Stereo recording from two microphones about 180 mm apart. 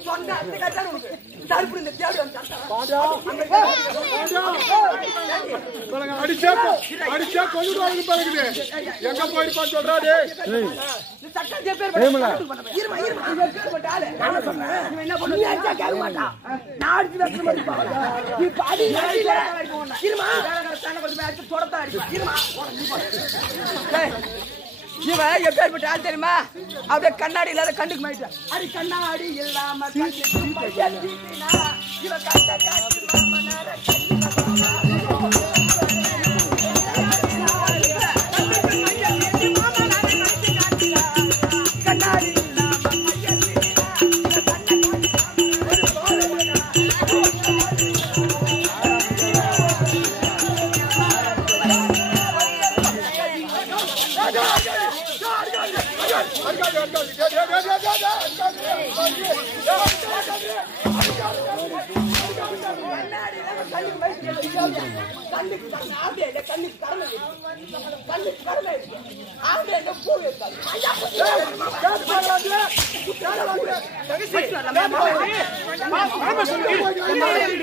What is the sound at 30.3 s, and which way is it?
Speech, centre (ahead or behind).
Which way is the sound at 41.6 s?
10° right (ahead or behind).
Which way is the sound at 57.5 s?
5° left (ahead or behind).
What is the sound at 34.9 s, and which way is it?
Music, centre (ahead or behind).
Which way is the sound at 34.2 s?
10° right (ahead or behind).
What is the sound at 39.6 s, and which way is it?
Music, 15° right (ahead or behind).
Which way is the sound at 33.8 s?
Centre (ahead or behind).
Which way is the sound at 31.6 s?
Centre (ahead or behind).